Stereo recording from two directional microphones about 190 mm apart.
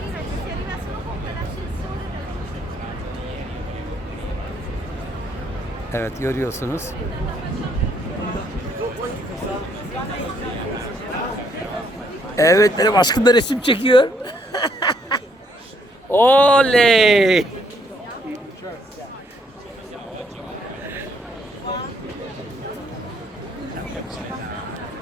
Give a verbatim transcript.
Invece si arriva solo con l'ascensore da luce. Evet, görüyorsunuz. Evet, benim aşkım da resim çekiyor. Oley!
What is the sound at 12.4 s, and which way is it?
Speech, 15° left (ahead or behind).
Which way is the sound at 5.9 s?
15° left (ahead or behind).